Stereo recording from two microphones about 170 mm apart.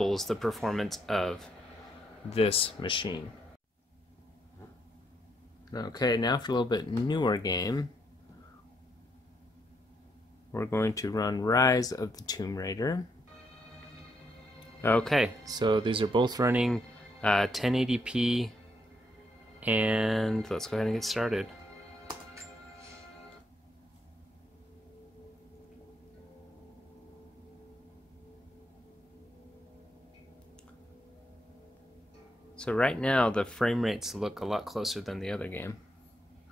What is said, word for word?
the performance of this machine. Okay, now for a little bit newer game, we're going to run Rise of the Tomb Raider. Okay, so these are both running uh, ten eighty p, and let's go ahead and get started. So right now the frame rates look a lot closer than the other game.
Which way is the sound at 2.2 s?
35° left (ahead or behind).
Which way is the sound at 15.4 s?
25° right (ahead or behind).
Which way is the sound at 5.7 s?
25° left (ahead or behind).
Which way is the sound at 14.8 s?
10° left (ahead or behind).